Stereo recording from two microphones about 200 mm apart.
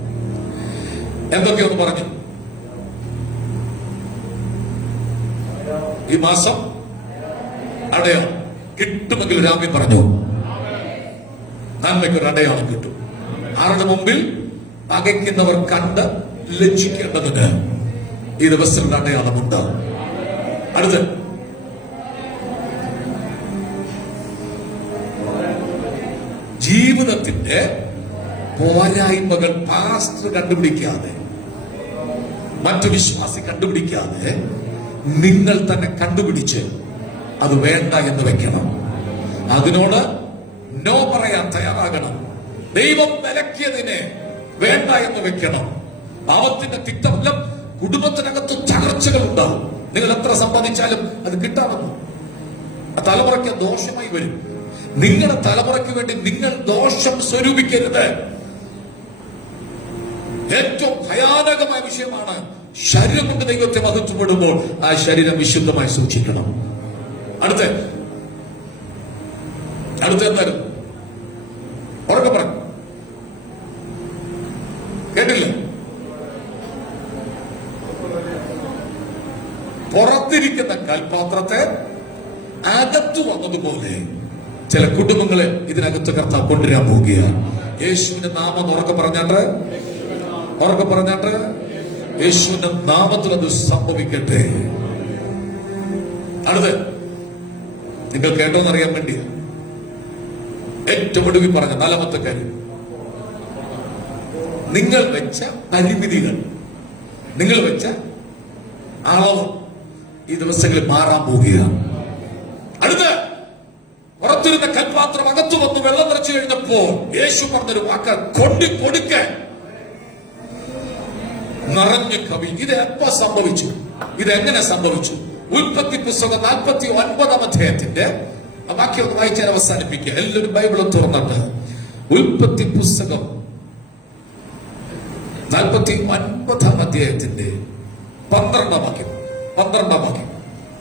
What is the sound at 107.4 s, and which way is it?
A man's voice, 60° left (ahead or behind).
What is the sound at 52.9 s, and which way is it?
A man's voice, 60° left (ahead or behind).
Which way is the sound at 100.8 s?
60° left (ahead or behind).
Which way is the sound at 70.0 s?
60° left (ahead or behind).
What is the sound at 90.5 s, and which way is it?
A man's voice, 60° left (ahead or behind).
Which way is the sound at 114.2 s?
60° left (ahead or behind).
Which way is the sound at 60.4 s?
60° left (ahead or behind).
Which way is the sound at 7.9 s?
60° left (ahead or behind).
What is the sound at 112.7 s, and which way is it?
Speech, 60° left (ahead or behind).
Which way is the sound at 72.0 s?
60° left (ahead or behind).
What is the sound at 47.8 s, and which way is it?
A man's voice, 60° left (ahead or behind).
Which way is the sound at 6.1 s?
60° left (ahead or behind).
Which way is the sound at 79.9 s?
60° left (ahead or behind).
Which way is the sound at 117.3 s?
60° left (ahead or behind).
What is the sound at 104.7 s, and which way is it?
A man's voice, 60° left (ahead or behind).